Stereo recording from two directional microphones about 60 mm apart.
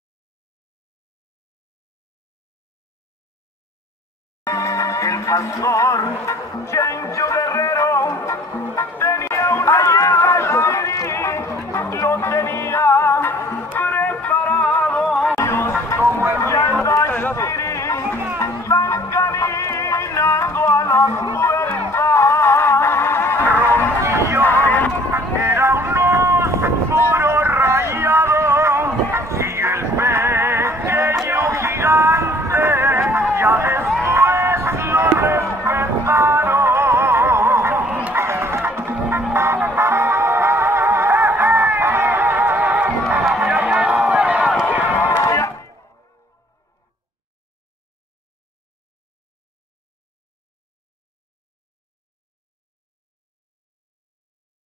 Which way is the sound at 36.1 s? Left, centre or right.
Right.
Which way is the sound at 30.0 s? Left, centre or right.
Right.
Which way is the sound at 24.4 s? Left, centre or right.
Left.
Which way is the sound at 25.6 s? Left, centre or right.
Right.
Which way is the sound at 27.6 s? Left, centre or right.
Right.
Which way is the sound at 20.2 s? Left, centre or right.
Left.